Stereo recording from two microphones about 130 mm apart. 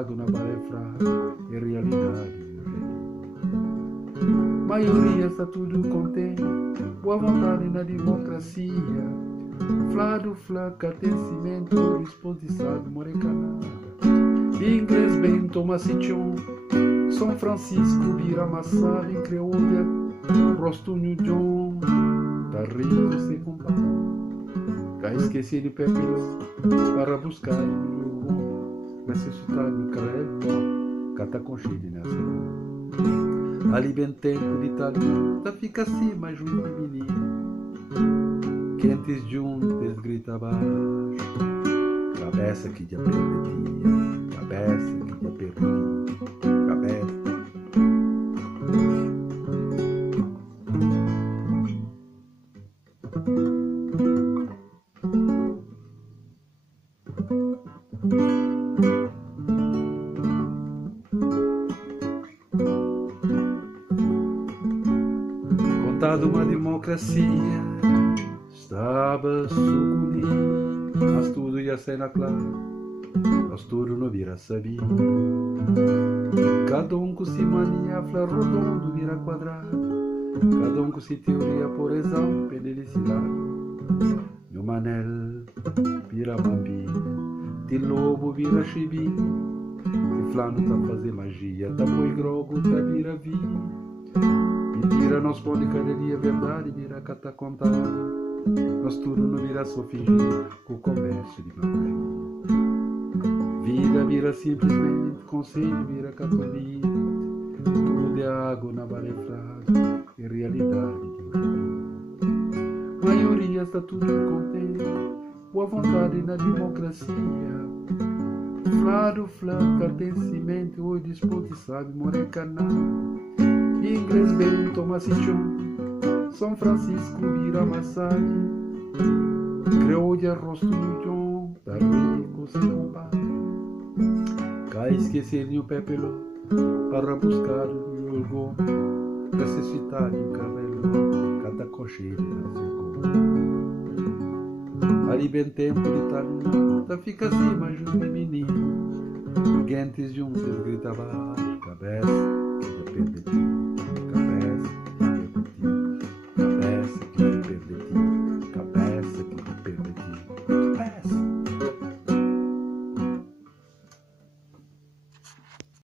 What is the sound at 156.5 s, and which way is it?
Music, 15° right (ahead or behind).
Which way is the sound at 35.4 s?
Centre (ahead or behind).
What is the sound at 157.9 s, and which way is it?
Guitar, 25° right (ahead or behind).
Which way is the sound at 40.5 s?
15° right (ahead or behind).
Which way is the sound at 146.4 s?
20° right (ahead or behind).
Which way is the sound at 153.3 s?
15° right (ahead or behind).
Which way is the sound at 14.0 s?
15° right (ahead or behind).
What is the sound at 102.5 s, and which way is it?
Guitar, 30° right (ahead or behind).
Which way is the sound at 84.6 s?
Centre (ahead or behind).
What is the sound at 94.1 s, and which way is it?
Music, 25° right (ahead or behind).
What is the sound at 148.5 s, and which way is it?
Guitar, 30° right (ahead or behind).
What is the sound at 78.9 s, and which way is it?
Speech, 5° right (ahead or behind).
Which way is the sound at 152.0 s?
20° right (ahead or behind).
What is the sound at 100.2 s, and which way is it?
Guitar, 25° right (ahead or behind).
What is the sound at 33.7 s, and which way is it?
Speech, centre (ahead or behind).